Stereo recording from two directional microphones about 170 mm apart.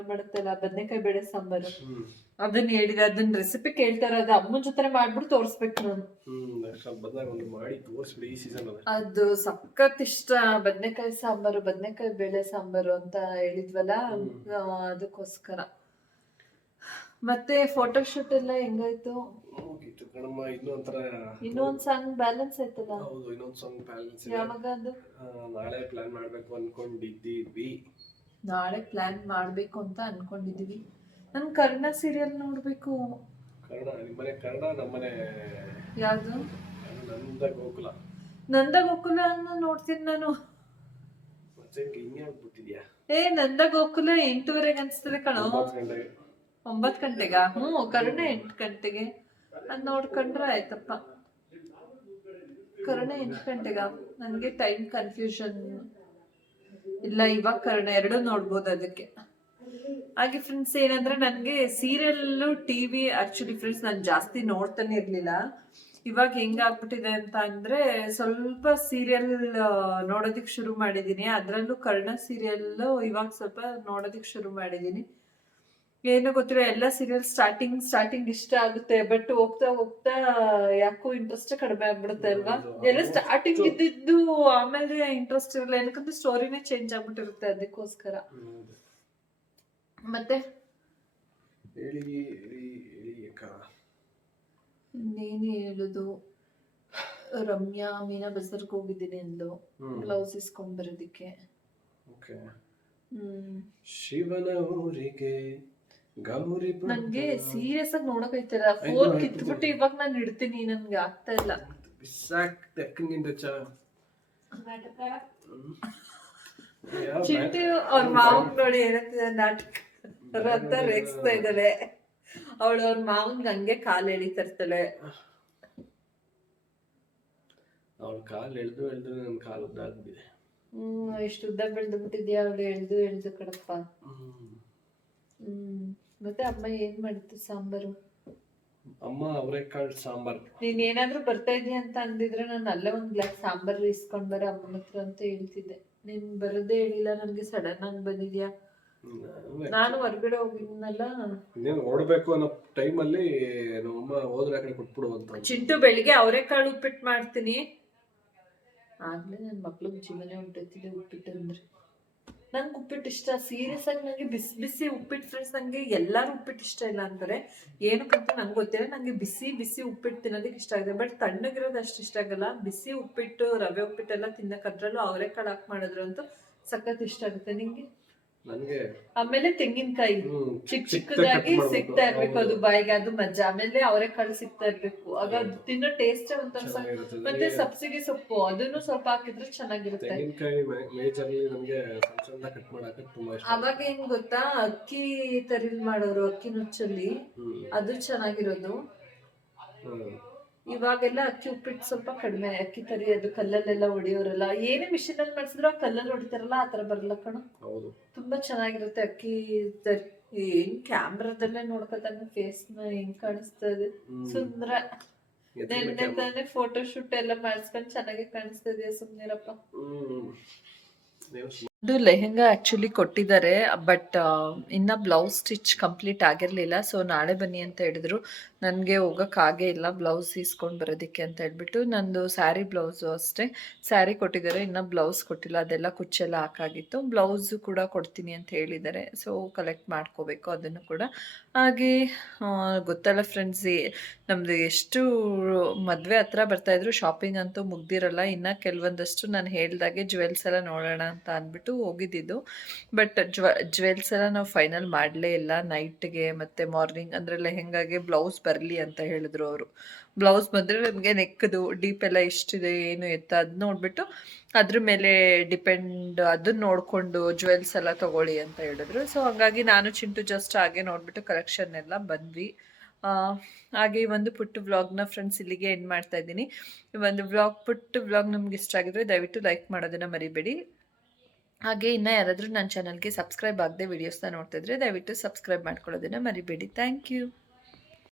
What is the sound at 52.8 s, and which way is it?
A woman's voice, 15° left (ahead or behind).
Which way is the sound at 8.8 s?
20° left (ahead or behind).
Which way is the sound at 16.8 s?
15° left (ahead or behind).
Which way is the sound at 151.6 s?
15° right (ahead or behind).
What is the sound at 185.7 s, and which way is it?
A woman's voice, 10° left (ahead or behind).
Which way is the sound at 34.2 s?
10° right (ahead or behind).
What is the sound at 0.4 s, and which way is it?
Speech, 15° left (ahead or behind).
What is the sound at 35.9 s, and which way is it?
Speech, 15° left (ahead or behind).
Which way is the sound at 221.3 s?
10° right (ahead or behind).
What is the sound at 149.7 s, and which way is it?
A woman's voice, 15° left (ahead or behind).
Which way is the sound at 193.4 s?
15° left (ahead or behind).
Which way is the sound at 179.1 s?
10° left (ahead or behind).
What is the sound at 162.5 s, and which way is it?
A woman's voice, 10° left (ahead or behind).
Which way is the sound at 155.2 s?
15° left (ahead or behind).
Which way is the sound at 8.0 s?
10° right (ahead or behind).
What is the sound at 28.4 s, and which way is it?
A woman's voice, 15° left (ahead or behind).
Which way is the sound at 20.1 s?
10° right (ahead or behind).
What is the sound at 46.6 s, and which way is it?
A woman's voice, 15° left (ahead or behind).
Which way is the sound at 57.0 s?
15° left (ahead or behind).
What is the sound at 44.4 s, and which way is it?
A woman's voice, 15° left (ahead or behind).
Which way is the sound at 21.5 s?
5° left (ahead or behind).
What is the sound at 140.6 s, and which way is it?
A woman's voice, 10° left (ahead or behind).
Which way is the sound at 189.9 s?
10° right (ahead or behind).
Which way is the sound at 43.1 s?
15° left (ahead or behind).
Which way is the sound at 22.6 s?
5° left (ahead or behind).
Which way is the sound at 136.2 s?
5° left (ahead or behind).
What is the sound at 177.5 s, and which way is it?
A woman's voice, 10° left (ahead or behind).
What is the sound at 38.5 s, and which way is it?
Speech, 15° left (ahead or behind).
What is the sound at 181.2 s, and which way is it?
A woman's voice, 10° left (ahead or behind).